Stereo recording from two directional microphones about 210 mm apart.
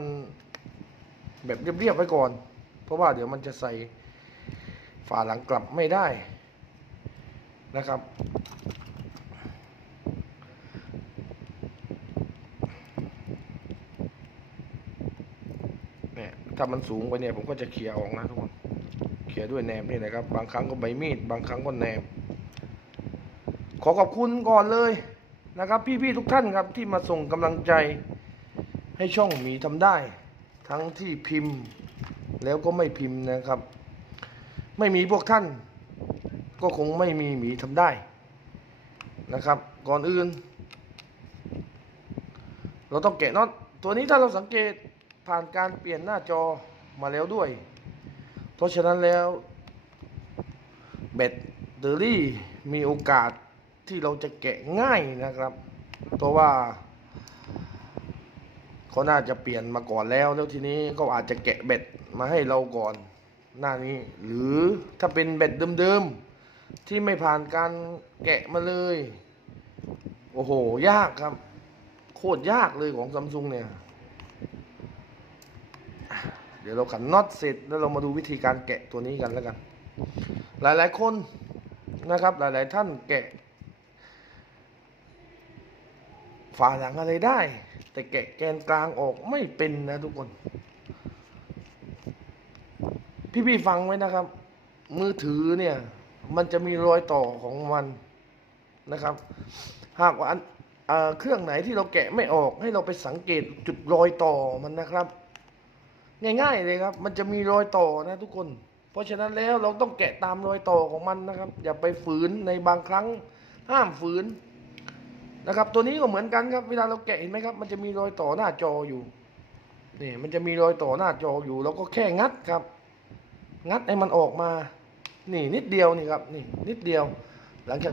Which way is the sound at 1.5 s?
15° right (ahead or behind).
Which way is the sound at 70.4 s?
20° right (ahead or behind).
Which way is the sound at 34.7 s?
20° right (ahead or behind).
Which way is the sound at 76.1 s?
15° right (ahead or behind).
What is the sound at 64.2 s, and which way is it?
Speech, 15° right (ahead or behind).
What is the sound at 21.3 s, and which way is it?
Speech, centre (ahead or behind).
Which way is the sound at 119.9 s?
15° right (ahead or behind).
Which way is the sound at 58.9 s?
15° right (ahead or behind).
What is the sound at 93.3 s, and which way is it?
Speech, 20° right (ahead or behind).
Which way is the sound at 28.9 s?
25° right (ahead or behind).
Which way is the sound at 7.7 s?
25° right (ahead or behind).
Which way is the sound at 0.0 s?
20° right (ahead or behind).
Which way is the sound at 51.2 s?
20° right (ahead or behind).